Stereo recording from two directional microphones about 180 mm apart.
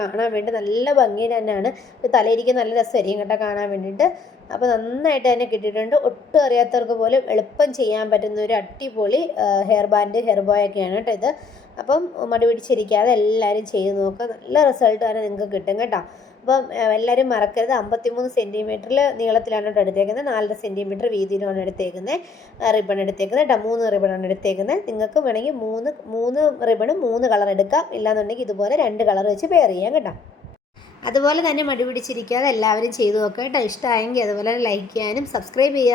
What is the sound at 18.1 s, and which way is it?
A woman's voice, 20° left (ahead or behind).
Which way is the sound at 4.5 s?
20° left (ahead or behind).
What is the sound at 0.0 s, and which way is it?
A woman's voice, 15° left (ahead or behind).